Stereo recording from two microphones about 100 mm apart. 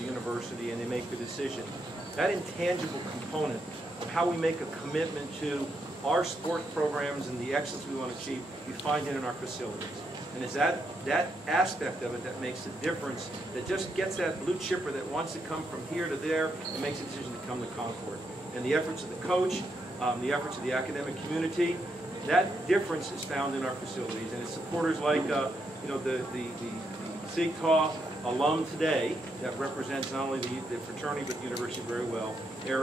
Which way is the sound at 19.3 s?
5° left (ahead or behind).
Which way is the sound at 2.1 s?
Centre (ahead or behind).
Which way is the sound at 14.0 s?
Centre (ahead or behind).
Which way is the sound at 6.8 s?
15° right (ahead or behind).